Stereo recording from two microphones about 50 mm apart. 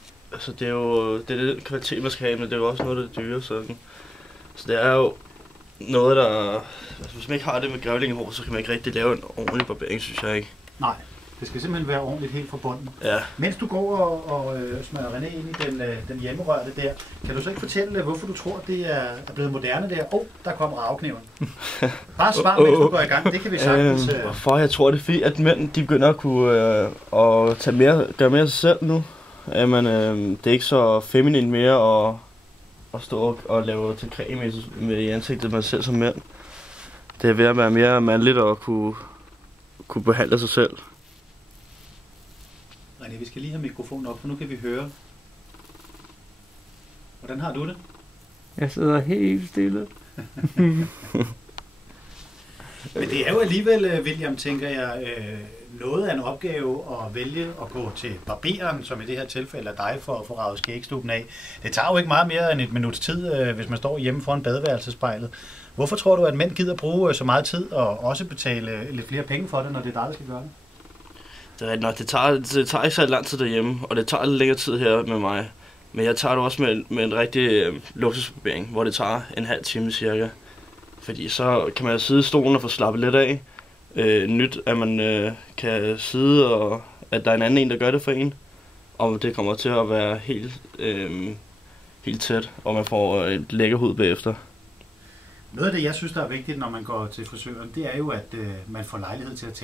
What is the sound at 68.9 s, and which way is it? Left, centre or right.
Speech, right.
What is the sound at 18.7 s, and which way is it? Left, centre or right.
Speech, right.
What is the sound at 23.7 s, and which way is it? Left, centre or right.
Speech, centre.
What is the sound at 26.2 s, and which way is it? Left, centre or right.
Speech, left.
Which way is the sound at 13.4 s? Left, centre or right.
Right.